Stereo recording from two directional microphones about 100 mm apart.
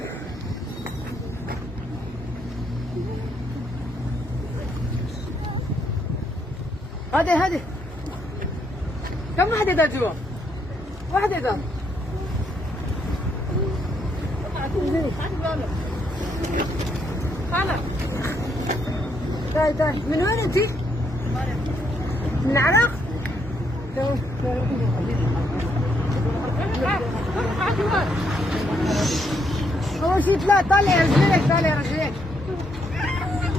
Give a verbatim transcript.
هذه هذه كم واحدة ذا جوا؟ واحدة ذا خالة طيب طيب من وين انت؟ من العراق؟ أول شي طلع طالع رجليك طالع رجليك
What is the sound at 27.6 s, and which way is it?
Vehicle, centre (ahead or behind).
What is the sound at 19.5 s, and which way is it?
Speech, 35° left (ahead or behind).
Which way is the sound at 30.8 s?
Centre (ahead or behind).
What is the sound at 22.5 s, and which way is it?
Speech, 30° left (ahead or behind).